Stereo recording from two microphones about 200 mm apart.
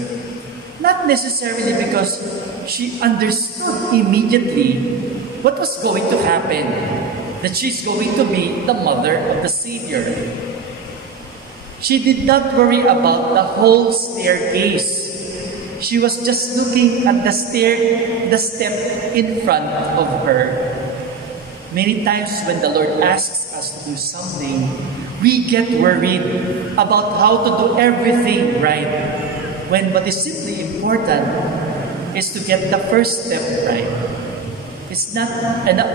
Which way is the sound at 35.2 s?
50° right (ahead or behind).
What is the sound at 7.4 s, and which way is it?
A woman's voice, 50° right (ahead or behind).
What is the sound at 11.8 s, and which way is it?
A woman's voice, 50° right (ahead or behind).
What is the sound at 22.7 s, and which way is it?
A man's voice, 50° right (ahead or behind).